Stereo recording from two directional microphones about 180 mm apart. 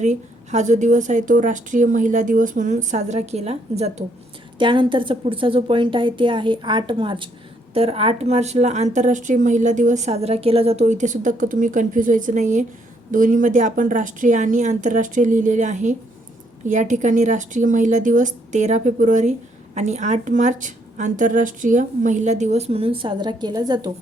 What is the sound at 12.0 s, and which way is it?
A woman's voice, 45° right (ahead or behind).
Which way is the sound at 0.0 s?
40° right (ahead or behind).